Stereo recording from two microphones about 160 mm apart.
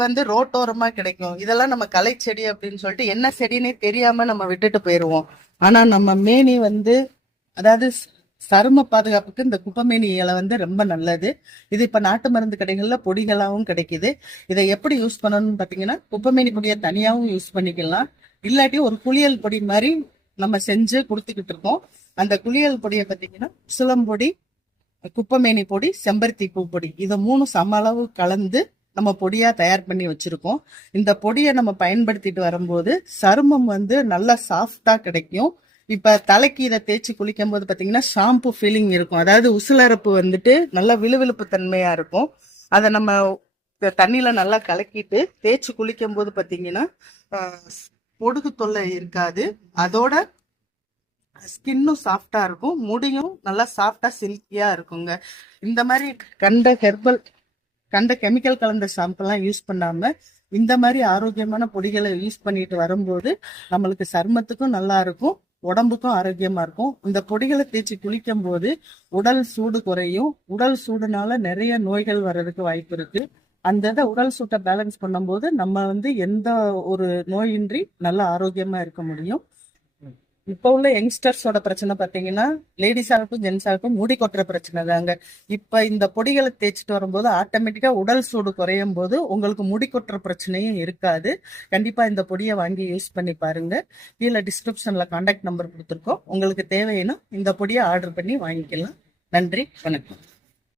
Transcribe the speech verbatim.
வந்து ரோட்டோரமா கிடைக்கும். இதெல்லாம் நம்ம களை செடி அப்படின்னு சொல்லிட்டு என்ன செடின்னே தெரியாம நம்ம விட்டுட்டு போயிருவோம். ஆனா நம்ம மேனி வந்து அதாவது சரும பாதுகாப்புக்கு இந்த குப்பைமேனி இலை வந்து ரொம்ப நல்லது. இது இப்ப நாட்டு மருந்து கடைகள்ல பொடிகளாகவும் கிடைக்குது. இதை எப்படி யூஸ் பண்ணணும்னு பாத்தீங்கன்னா குப்பைமேனி பொடியை தனியாகவும் யூஸ் பண்ணிக்கலாம். இல்லாட்டி ஒரு குளியல் பொடி மாதிரி நம்ம செஞ்சு கொடுத்துக்கிட்டு இருக்கோம். அந்த குளியல் பொடியை பாத்தீங்கன்னா உசிலம்பொடி, குப்பைமேனி பொடி, செம்பருத்தி பூ பொடி இதை மூணு சம அளவு கலந்து நம்ம பொடியா தயார் பண்ணி வச்சிருக்கோம். இந்த பொடியை நம்ம பயன்படுத்திட்டு வரும்போது சருமம் வந்து நல்லா சாஃப்டா கிடைக்கும். இப்ப தலைக்கு இதை தேய்ச்சி குளிக்கும் போது பாத்தீங்கன்னா ஷாம்பு ஃபீலிங் இருக்கும். அதாவது உசிலரப்பு வந்துட்டு நல்லா விழுவிழுப்பு தன்மையா இருக்கும். அதை நம்ம தண்ணியில நல்லா கலக்கிட்டு தேய்ச்சி குளிக்கும் போது பாத்தீங்கன்னா பொடுகு தொல்லை இருக்காது. அதோட ஸ்கின்னும் சாஃப்டா இருக்கும், முடியும் நல்லா சாஃப்டா சில்கியா இருக்குங்க. இந்த மாதிரி கண்ட ஹெர்பல் கண்ட கெமிக்கல் கலந்த ஷாம்பெல்லாம் யூஸ் பண்ணாம இந்த மாதிரி ஆரோக்கியமான பொடிகளை யூஸ் பண்ணிட்டு வரும்போது நம்மளுக்கு சருமத்துக்கும் நல்லா இருக்கும், உடம்புக்கும் ஆரோக்கியமா இருக்கும். இந்த பொடிகளை தேய்ச்சி குளிக்கும் போது உடல் சூடு குறையும். உடல் சூடுனால நிறைய நோய்கள் வர்றதுக்கு வாய்ப்பு இருக்கு. அந்த இதை உடல் சூட்டை பேலன்ஸ் பண்ணும்போது நம்ம வந்து எந்த ஒரு நோயின்றி நல்லா ஆரோக்கியமா இருக்க முடியும். இப்போ உள்ள யங்ஸ்டர்ஸோட பிரச்சனை பார்த்தீங்கன்னா லேடிஸாருக்கும் ஜென்ஸாருக்கும் முடி கொட்டுற பிரச்சனை தாங்க. இப்ப இந்த பொடிகளை தேய்ச்சிட்டு வரும்போது ஆட்டோமேட்டிக்கா உடல் சூடு குறையும் போது உங்களுக்கு முடி கொட்டுற பிரச்சனையும் இருக்காது. கண்டிப்பா இந்த பொடியை வாங்கி யூஸ் பண்ணி பாருங்க. கீழே டிஸ்கிரிப்ஷன்ல கான்டாக்ட் நம்பர் கொடுத்துருக்கோம். உங்களுக்கு தேவைன்னா இந்த பொடியை ஆர்டர் பண்ணி வாங்கிக்கலாம். நன்றி, வணக்கம்.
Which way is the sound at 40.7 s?
55° left (ahead or behind).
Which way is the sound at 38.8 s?
80° left.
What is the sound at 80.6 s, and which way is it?
Speech, 15° left (ahead or behind).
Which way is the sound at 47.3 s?
35° left (ahead or behind).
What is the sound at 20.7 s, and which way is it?
Speech, 15° left (ahead or behind).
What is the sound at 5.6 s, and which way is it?
A man's voice, 90° left.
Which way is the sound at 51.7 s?
35° left (ahead or behind).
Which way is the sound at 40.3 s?
75° left (ahead or behind).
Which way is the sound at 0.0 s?
25° left (ahead or behind).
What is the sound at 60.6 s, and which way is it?
Speech, 25° left (ahead or behind).